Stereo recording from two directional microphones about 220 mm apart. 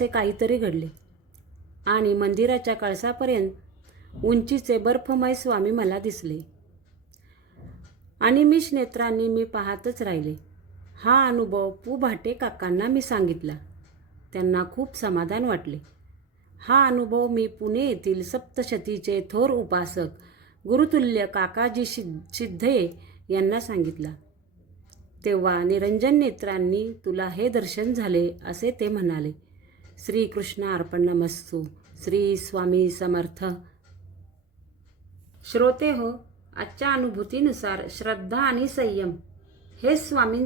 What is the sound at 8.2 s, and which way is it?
Speech, 50° right (ahead or behind).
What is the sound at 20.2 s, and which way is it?
A woman's voice, 50° right (ahead or behind).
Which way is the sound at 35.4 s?
50° right (ahead or behind).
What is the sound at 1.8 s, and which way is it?
Speech, 50° right (ahead or behind).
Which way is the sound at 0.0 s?
50° right (ahead or behind).